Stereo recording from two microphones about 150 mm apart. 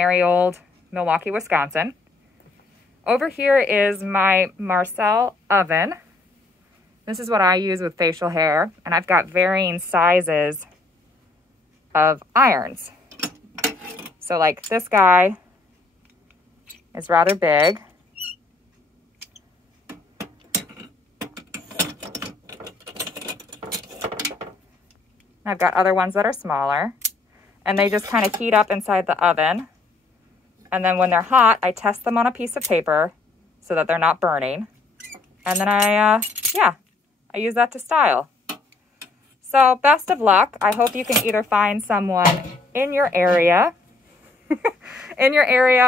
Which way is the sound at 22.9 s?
20° right (ahead or behind).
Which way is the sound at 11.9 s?
15° right (ahead or behind).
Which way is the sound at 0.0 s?
10° right (ahead or behind).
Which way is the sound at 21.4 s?
25° right (ahead or behind).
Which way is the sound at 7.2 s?
25° right (ahead or behind).